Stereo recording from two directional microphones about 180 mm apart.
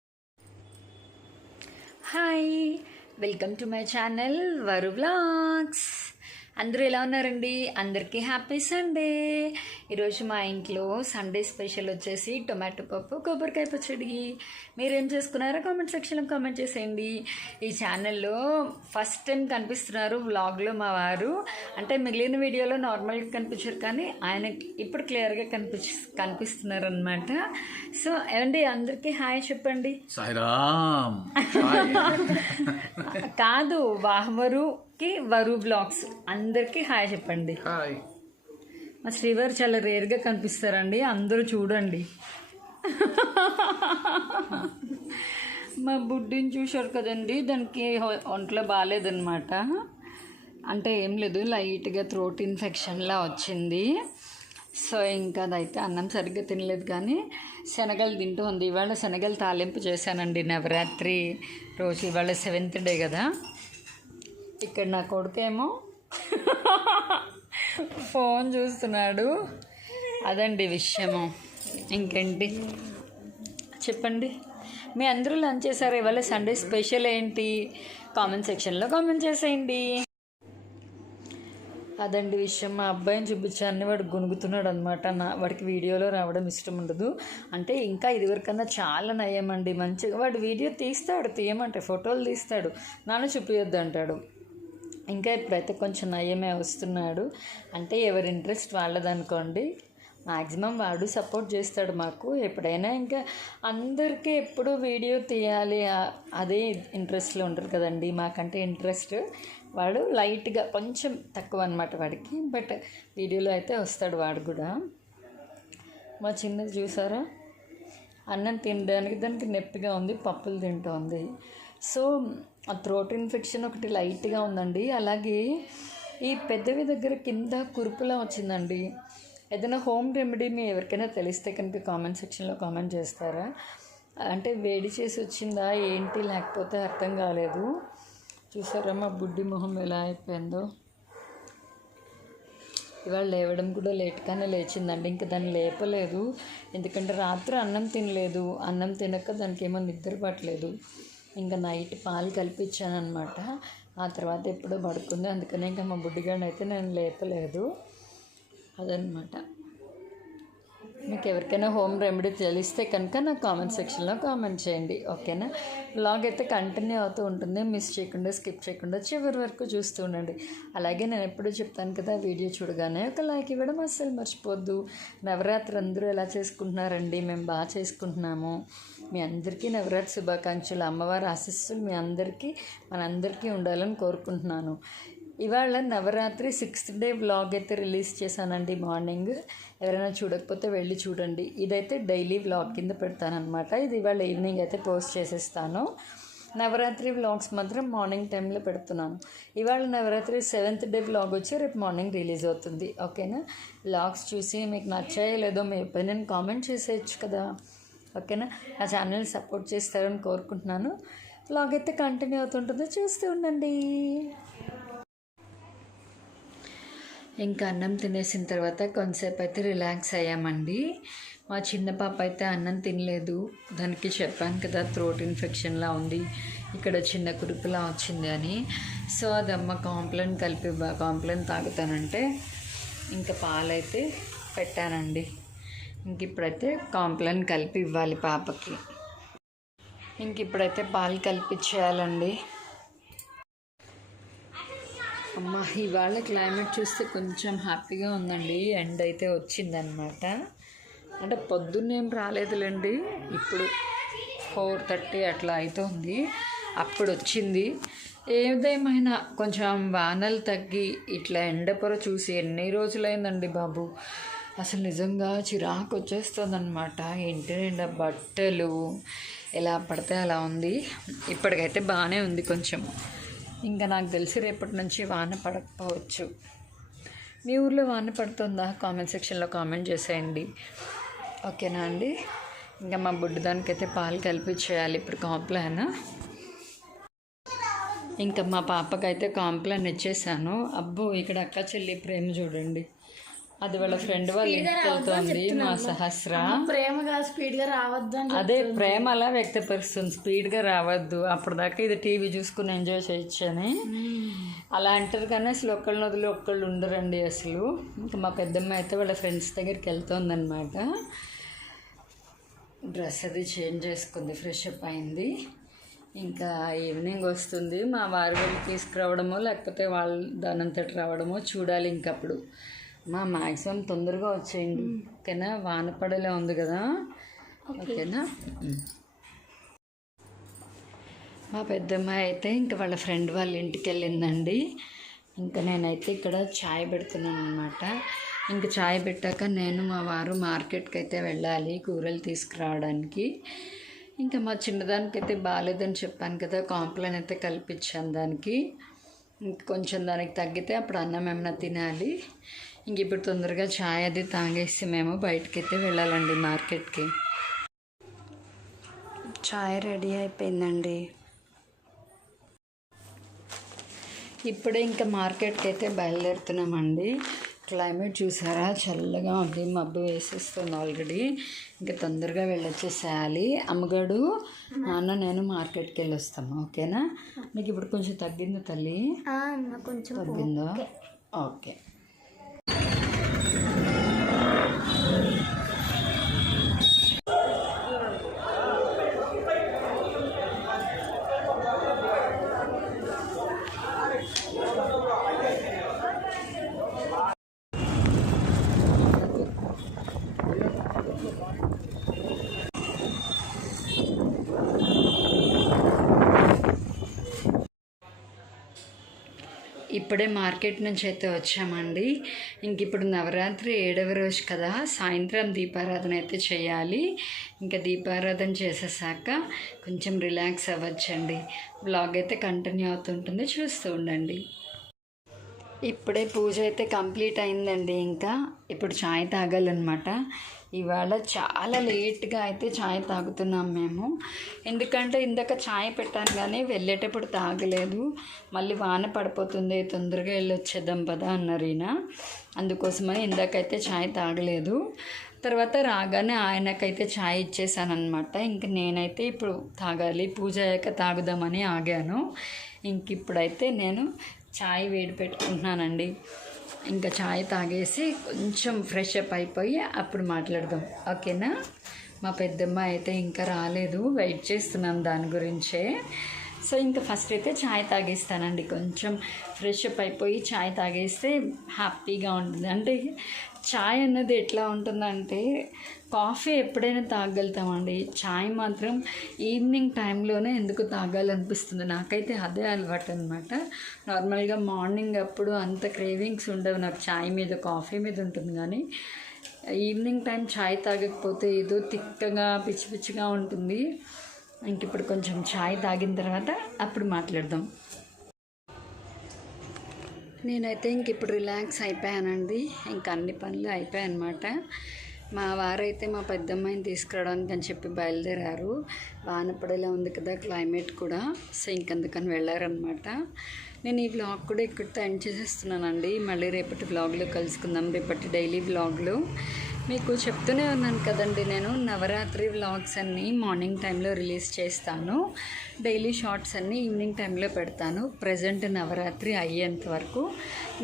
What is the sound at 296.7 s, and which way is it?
A woman's voice, 20° right (ahead or behind).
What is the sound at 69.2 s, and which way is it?
Babbling, 15° right (ahead or behind).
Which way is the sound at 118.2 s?
20° left (ahead or behind).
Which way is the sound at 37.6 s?
5° left (ahead or behind).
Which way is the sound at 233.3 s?
40° left (ahead or behind).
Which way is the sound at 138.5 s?
20° left (ahead or behind).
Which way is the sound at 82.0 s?
20° left (ahead or behind).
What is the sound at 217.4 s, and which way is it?
Speech, centre (ahead or behind).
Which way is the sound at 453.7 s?
20° left (ahead or behind).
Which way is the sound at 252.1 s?
Centre (ahead or behind).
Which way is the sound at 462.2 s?
Centre (ahead or behind).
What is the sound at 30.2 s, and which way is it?
Speech, 10° left (ahead or behind).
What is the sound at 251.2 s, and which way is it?
Speech, 30° left (ahead or behind).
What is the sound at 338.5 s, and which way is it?
A woman's voice, 10° left (ahead or behind).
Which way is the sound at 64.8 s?
15° right (ahead or behind).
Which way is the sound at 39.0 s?
10° right (ahead or behind).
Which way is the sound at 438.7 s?
5° right (ahead or behind).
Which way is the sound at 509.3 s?
15° left (ahead or behind).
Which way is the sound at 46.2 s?
5° right (ahead or behind).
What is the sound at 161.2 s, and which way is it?
Speech, 25° left (ahead or behind).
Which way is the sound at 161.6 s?
25° left (ahead or behind).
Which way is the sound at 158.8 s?
25° left (ahead or behind).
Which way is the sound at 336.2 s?
35° left (ahead or behind).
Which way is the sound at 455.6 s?
5° left (ahead or behind).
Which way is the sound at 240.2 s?
Centre (ahead or behind).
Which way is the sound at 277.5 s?
15° left (ahead or behind).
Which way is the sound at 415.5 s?
Centre (ahead or behind).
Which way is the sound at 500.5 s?
Centre (ahead or behind).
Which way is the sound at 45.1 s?
15° right (ahead or behind).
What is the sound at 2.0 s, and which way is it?
A woman's voice, 10° right (ahead or behind).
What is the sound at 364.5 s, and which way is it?
Speech, 5° right (ahead or behind).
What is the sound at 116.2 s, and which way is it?
A woman's voice, 20° left (ahead or behind).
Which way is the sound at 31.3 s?
10° right (ahead or behind).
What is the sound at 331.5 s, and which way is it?
A woman's voice, 5° left (ahead or behind).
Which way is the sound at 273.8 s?
20° left (ahead or behind).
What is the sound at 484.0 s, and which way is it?
Speech, 10° left (ahead or behind).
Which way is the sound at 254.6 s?
5° left (ahead or behind).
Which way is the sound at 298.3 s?
15° left (ahead or behind).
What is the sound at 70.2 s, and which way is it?
A woman's voice, 10° right (ahead or behind).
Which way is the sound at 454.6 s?
45° left (ahead or behind).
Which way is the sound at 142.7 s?
25° left (ahead or behind).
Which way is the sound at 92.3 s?
15° left (ahead or behind).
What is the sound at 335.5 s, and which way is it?
Speech, 15° left (ahead or behind).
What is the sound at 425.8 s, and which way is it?
Speech, centre (ahead or behind).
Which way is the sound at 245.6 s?
15° left (ahead or behind).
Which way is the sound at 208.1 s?
15° left (ahead or behind).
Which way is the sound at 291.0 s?
30° left (ahead or behind).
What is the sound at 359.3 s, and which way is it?
Speech, centre (ahead or behind).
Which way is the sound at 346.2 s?
Centre (ahead or behind).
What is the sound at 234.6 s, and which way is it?
A woman's voice, centre (ahead or behind).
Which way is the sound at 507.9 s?
Centre (ahead or behind).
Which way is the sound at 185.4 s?
20° left (ahead or behind).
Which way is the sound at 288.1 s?
Centre (ahead or behind).